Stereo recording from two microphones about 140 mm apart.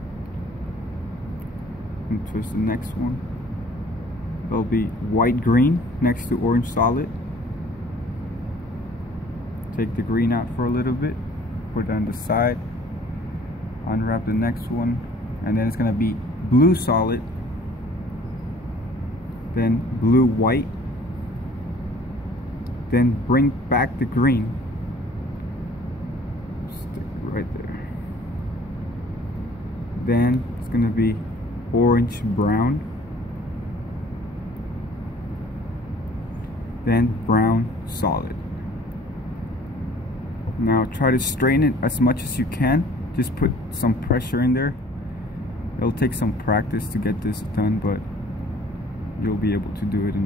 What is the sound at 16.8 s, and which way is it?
Speech, 90° left.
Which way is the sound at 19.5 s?
90° left.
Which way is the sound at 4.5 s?
80° left.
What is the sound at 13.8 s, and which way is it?
Speech, 90° left.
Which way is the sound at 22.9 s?
90° left.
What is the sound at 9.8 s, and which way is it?
Speech, 80° left.